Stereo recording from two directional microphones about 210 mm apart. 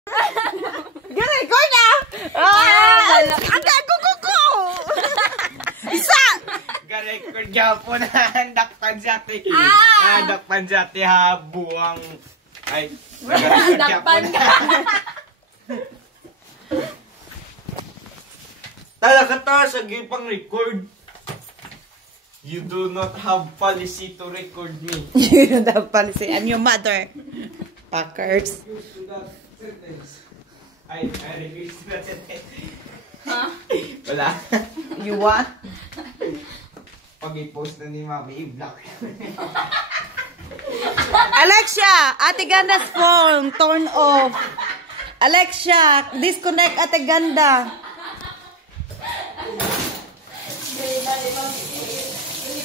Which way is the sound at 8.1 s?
40° right (ahead or behind).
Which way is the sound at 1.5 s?
15° left (ahead or behind).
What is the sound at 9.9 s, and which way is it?
Speech, 35° right (ahead or behind).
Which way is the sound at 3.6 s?
20° right (ahead or behind).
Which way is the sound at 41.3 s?
10° right (ahead or behind).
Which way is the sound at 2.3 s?
Centre (ahead or behind).